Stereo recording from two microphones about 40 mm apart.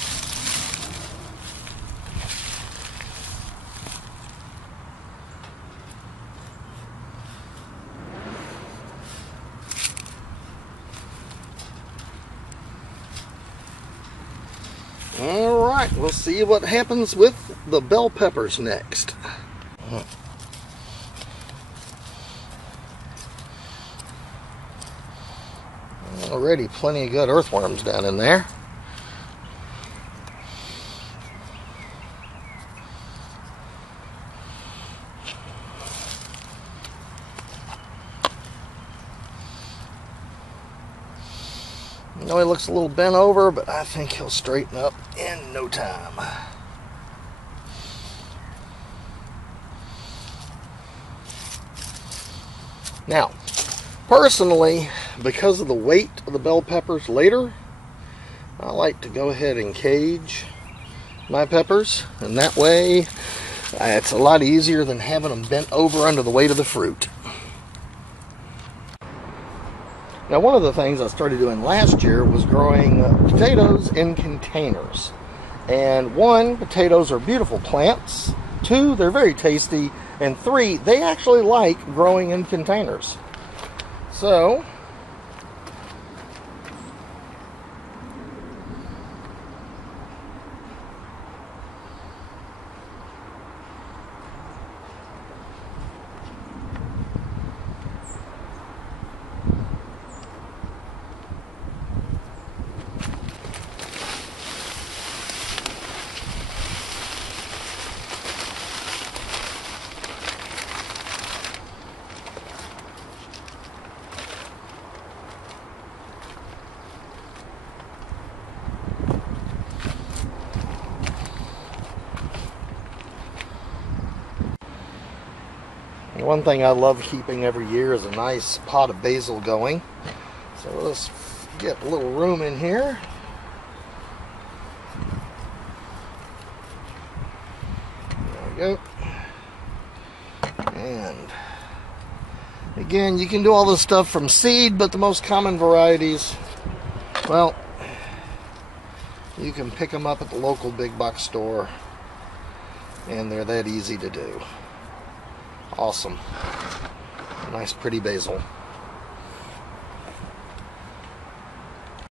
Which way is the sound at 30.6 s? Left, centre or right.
Centre.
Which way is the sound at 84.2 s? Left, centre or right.
Right.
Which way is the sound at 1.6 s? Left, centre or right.
Right.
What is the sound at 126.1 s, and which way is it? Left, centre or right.
Speech, right.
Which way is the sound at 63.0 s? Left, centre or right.
Left.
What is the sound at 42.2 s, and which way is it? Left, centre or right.
Speech, centre.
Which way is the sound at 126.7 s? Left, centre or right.
Right.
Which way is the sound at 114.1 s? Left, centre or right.
Centre.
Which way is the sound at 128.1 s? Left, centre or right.
Right.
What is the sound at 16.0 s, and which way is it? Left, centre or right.
Speech, right.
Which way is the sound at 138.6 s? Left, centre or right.
Centre.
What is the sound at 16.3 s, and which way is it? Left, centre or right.
Speech, right.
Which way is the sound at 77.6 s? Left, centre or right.
Right.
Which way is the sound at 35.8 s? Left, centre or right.
Left.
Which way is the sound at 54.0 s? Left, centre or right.
Centre.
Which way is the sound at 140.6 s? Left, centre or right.
Centre.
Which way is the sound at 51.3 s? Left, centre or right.
Centre.